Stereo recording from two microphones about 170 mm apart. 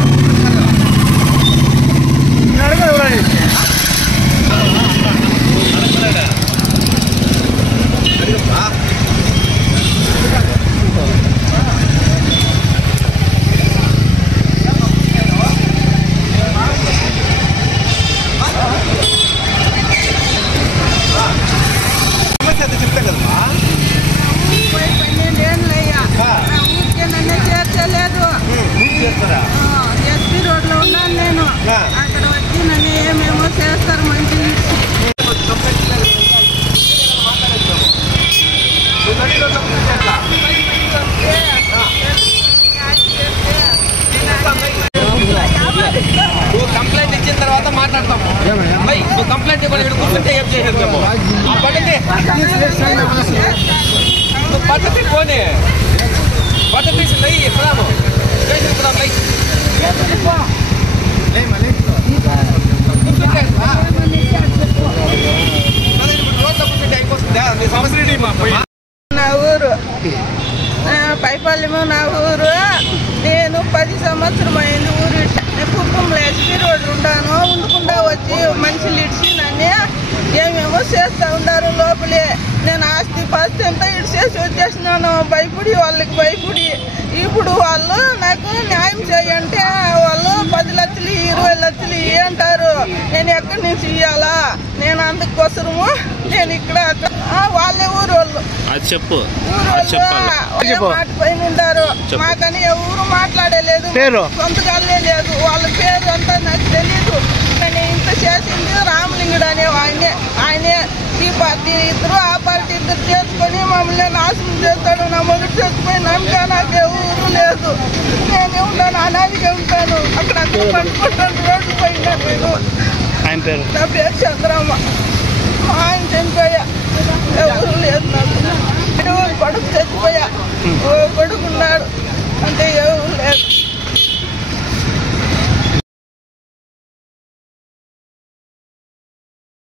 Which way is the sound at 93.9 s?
15° left (ahead or behind).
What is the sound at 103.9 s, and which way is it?
Speech, centre (ahead or behind).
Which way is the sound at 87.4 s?
15° left (ahead or behind).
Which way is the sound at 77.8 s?
20° left (ahead or behind).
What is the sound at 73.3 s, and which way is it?
Vehicle, 15° left (ahead or behind).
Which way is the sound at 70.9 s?
15° left (ahead or behind).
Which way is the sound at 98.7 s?
50° right (ahead or behind).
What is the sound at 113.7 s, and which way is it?
Speech, 15° left (ahead or behind).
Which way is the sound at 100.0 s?
15° left (ahead or behind).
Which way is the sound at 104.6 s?
15° left (ahead or behind).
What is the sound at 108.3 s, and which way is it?
Speech, 15° left (ahead or behind).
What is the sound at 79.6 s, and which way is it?
Speech, 15° left (ahead or behind).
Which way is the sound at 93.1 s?
15° left (ahead or behind).